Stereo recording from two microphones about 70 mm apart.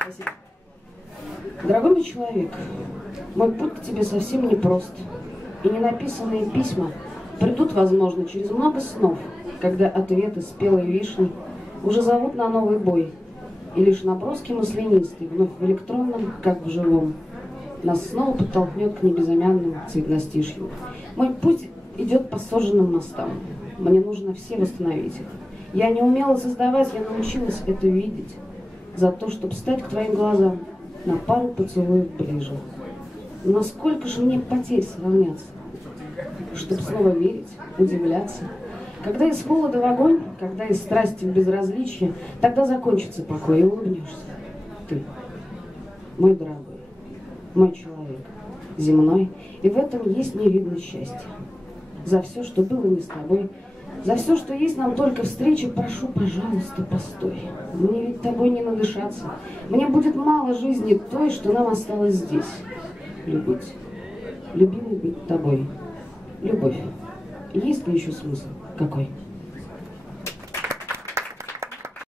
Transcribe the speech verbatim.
Дорогой мой человек, мой путь к тебе совсем непрост. И ненаписанные письма придут, возможно, через много снов, когда ответы спелой вишни уже зовут на новый бой, и лишь наброски маслянистые, вновь в электронном, как в живом, нас снова подтолкнет к небезымянным цветностишьям. Мой путь идет по сожженным мостам. Мне нужно все восстановить их. Я не умела создавать, я научилась это видеть. За то, чтобы стать к твоим глазам на пару поцелуев ближе. Но сколько же мне потерь сравняться, чтобы снова верить, удивляться. Когда из холода в огонь, когда из страсти в безразличие, тогда закончится покой и улыбнешься. Ты, мой дорогой, мой человек, земной, и в этом есть невидное счастье. За все, что было не с тобой, за все, что есть нам только встречи, прошу, пожалуйста, постой. Мне ведь тобой не надышаться. Мне будет мало жизни той, что нам осталось здесь. Любить, любимый быть тобой. Любовь. Есть ли еще смысл? Какой?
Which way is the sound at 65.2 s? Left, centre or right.
Centre.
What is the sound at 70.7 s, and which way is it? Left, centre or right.
Applause, right.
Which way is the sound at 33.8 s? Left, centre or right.
Centre.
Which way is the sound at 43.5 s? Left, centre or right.
Centre.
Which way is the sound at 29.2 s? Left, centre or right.
Centre.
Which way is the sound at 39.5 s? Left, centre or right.
Centre.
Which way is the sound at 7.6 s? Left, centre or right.
Centre.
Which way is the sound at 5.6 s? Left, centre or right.
Centre.